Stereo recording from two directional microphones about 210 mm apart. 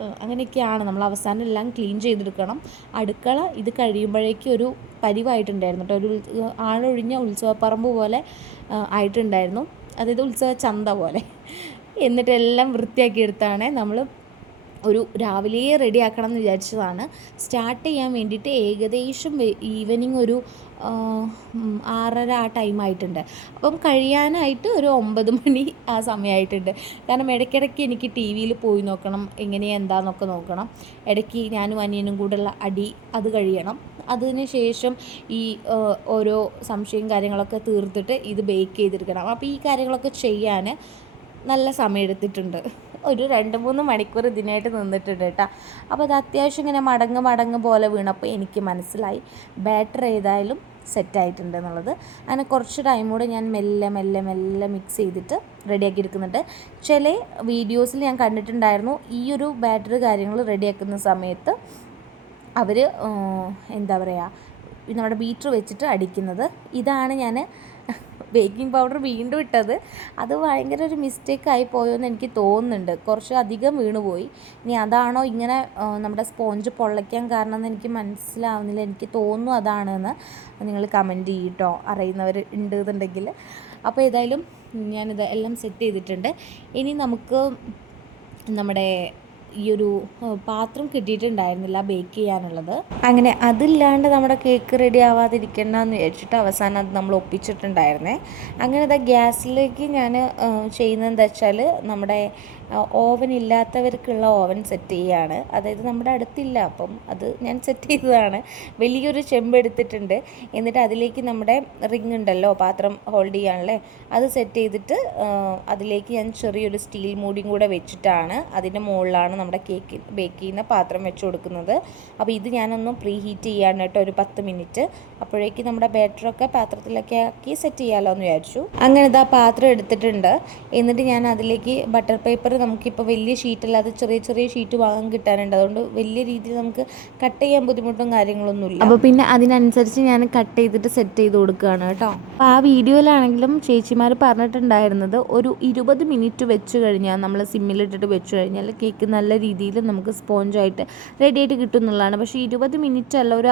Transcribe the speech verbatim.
അങ്ങനെയൊക്കെയാണ്. നമ്മൾ അവസാനം എല്ലാം ക്ലീൻ ചെയ്തെടുക്കണം. അടുക്കള ഇത് കഴിയുമ്പോഴേക്കും ഒരു പരിവായിട്ടുണ്ടായിരുന്നു കേട്ടോ, ഒരു ആളൊഴിഞ്ഞ ഉത്സവപ്പറമ്പ് പോലെ ആയിട്ടുണ്ടായിരുന്നു, അതായത് ഉത്സവ ചന്ത പോലെ. എന്നിട്ടെല്ലാം വൃത്തിയാക്കിയെടുത്താണ് നമ്മൾ ഒരു രാവിലെ റെഡിയാക്കണം എന്ന് വിചാരിച്ചതാണ്. സ്റ്റാർട്ട് ചെയ്യാൻ വേണ്ടിയിട്ട് ഏകദേശം ഈവനിങ് ഒരു ആറര ആ ടൈമായിട്ടുണ്ട്. അപ്പം കഴിയാനായിട്ട് ഒരു ഒമ്പത് മണി ആ സമയമായിട്ടുണ്ട്. കാരണം ഇടയ്ക്കിടയ്ക്ക് എനിക്ക് ടി വിയിൽ പോയി നോക്കണം, എങ്ങനെയാണ് എന്താണെന്നൊക്കെ നോക്കണം. ഇടയ്ക്ക് ഞാനും അനിയനും കൂടെയുള്ള അടി അത് കഴിയണം. അതിന് ശേഷം ഈ ഓരോ സംശയം കാര്യങ്ങളൊക്കെ തീർത്തിട്ട് ഇത് ബേക്ക് ചെയ്തെടുക്കണം. അപ്പോൾ ഈ കാര്യങ്ങളൊക്കെ ചെയ്യാൻ നല്ല സമയമെടുത്തിട്ടുണ്ട്. ഒരു രണ്ട് മൂന്ന് മണിക്കൂർ ഇതിനായിട്ട് നിന്നിട്ടുണ്ട് കേട്ടോ. അപ്പോൾ അത് അത്യാവശ്യം ഇങ്ങനെ മടങ്ങ് മടങ്ങ് പോലെ വീണപ്പോൾ എനിക്ക് മനസ്സിലായി ബാറ്റർ ഏതായാലും സെറ്റായിട്ടുണ്ട് എന്നുള്ളത്. അങ്ങനെ കുറച്ച് ടൈം കൂടെ ഞാൻ മെല്ലെ മെല്ലെ മെല്ലെ മിക്സ് ചെയ്തിട്ട് റെഡിയാക്കി എടുക്കുന്നുണ്ട്. ചില വീഡിയോസിൽ ഞാൻ കണ്ടിട്ടുണ്ടായിരുന്നു ഈ ഒരു ബാറ്റർ കാര്യങ്ങൾ റെഡിയാക്കുന്ന സമയത്ത് അവർ എന്താ പറയുക നമ്മുടെ ബീറ്റർ വെച്ചിട്ട് അടിക്കുന്നത്. ഇതാണ് ഞാൻ ബേക്കിംഗ് പൗഡർ വീണ്ടും ഇട്ടത്. അത് ഭയങ്കര ഒരു മിസ്റ്റേക്കായി പോയോ എന്ന് എനിക്ക് തോന്നുന്നുണ്ട്, കുറച്ച് അധികം വീണുപോയി. ഇനി അതാണോ ഇങ്ങനെ നമ്മുടെ സ്പോഞ്ച് പൊള്ളയ്ക്കാൻ കാരണം എന്ന് എനിക്ക് മനസ്സിലാവുന്നില്ല. എനിക്ക് തോന്നുന്നു അതാണെന്ന്. നിങ്ങൾ കമൻറ്റ് ചെയ്യട്ടോ അറിയുന്നവർ ഉണ്ട് എന്നുണ്ടെങ്കിൽ. അപ്പോൾ ഏതായാലും ഞാനിത് എല്ലാം സെറ്റ് ചെയ്തിട്ടുണ്ട്. ഇനി നമുക്ക് നമ്മുടെ ഈ ഒരു പാത്രം കിട്ടിയിട്ടുണ്ടായിരുന്നില്ല ബേക്ക് ചെയ്യാനുള്ളത്. അങ്ങനെ അതില്ലാണ്ട് നമ്മുടെ കേക്ക് റെഡി ആവാതിരിക്കണമെന്ന് വിചാരിച്ചിട്ട് അവസാനം അത് നമ്മൾ ഒപ്പിച്ചിട്ടുണ്ടായിരുന്നേ. അങ്ങനെ അത് ഗ്യാസിലേക്ക് ഞാൻ ചെയ്യുന്നത് എന്താ വെച്ചാൽ നമ്മുടെ ഓവൻ ഇല്ലാത്തവർക്കുള്ള ഓവൻ സെറ്റ് ചെയ്യുകയാണ്. അതായത് നമ്മുടെ അടുത്തില്ല, അപ്പം അത് ഞാൻ സെറ്റ് ചെയ്തതാണ്. വലിയൊരു ചെമ്പ് എടുത്തിട്ടുണ്ട്. എന്നിട്ട് അതിലേക്ക് നമ്മുടെ റിങ് ഉണ്ടല്ലോ പാത്രം ഹോൾഡ് ചെയ്യാനല്ലേ, അത് സെറ്റ് ചെയ്തിട്ട് അതിലേക്ക് ഞാൻ ചെറിയൊരു സ്റ്റീൽ മൂടിയും കൂടെ വെച്ചിട്ടാണ് അതിൻ്റെ മുകളിലാണ് നമ്മുടെ കേക്ക് ബേക്ക് ചെയ്യുന്ന പാത്രം വെച്ച് കൊടുക്കുന്നത്. അപ്പോൾ ഇത് ഞാനൊന്നും പ്രീ ഹീറ്റ് ചെയ്യാണ് കേട്ടോ, ഒരു പത്ത് മിനിറ്റ്. അപ്പോഴേക്ക് നമ്മുടെ ബാറ്ററൊക്കെ പാത്രത്തിലൊക്കെ ആക്കി സെറ്റ് ചെയ്യാമല്ലോ എന്ന് വിചാരിച്ചു. അങ്ങനെ ഇതാ പാത്രം എടുത്തിട്ടുണ്ട്. എന്നിട്ട് ഞാൻ അതിലേക്ക് ബട്ടർ പേപ്പർ, നമുക്കിപ്പോൾ വലിയ ഷീറ്റല്ലാതെ ചെറിയ ചെറിയ ഷീറ്റ് വാങ്ങാൻ കിട്ടാനുണ്ട്. അതുകൊണ്ട് വലിയ രീതിയിൽ നമുക്ക് കട്ട് ചെയ്യാൻ ബുദ്ധിമുട്ടും കാര്യങ്ങളൊന്നുമില്ല. അപ്പോൾ പിന്നെ അതിനനുസരിച്ച് ഞാൻ കട്ട് ചെയ്തിട്ട് സെറ്റ് ചെയ്ത് കൊടുക്കുകയാണ് കേട്ടോ. അപ്പോൾ ആ വീഡിയോയിലാണെങ്കിലും ചേച്ചിമാർ പറഞ്ഞിട്ടുണ്ടായിരുന്നത് ഒരു ഇരുപത് മിനിറ്റ് വെച്ച് കഴിഞ്ഞാൽ, നമ്മൾ സിമ്മിലിട്ടിട്ട് വെച്ച് കഴിഞ്ഞാൽ കേക്ക് നല്ല രീതിയിൽ നമുക്ക് സ്പോഞ്ചായിട്ട് റെഡി ആയിട്ട് കിട്ടും എന്നുള്ളതാണ്. പക്ഷേ ഇരുപത് മിനിറ്റ് അല്ല, ഒരു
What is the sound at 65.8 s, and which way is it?
A woman's voice, 25° right (ahead or behind).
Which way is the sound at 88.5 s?
30° right (ahead or behind).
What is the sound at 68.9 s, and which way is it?
A woman's voice, 25° right (ahead or behind).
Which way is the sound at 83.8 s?
25° right (ahead or behind).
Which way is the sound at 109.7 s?
40° right (ahead or behind).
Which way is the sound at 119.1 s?
40° right (ahead or behind).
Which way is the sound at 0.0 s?
30° right (ahead or behind).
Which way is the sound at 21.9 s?
30° right (ahead or behind).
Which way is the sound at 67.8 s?
30° right (ahead or behind).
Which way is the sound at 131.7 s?
40° right (ahead or behind).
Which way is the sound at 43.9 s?
30° right (ahead or behind).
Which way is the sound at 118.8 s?
25° right (ahead or behind).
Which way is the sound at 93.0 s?
40° right (ahead or behind).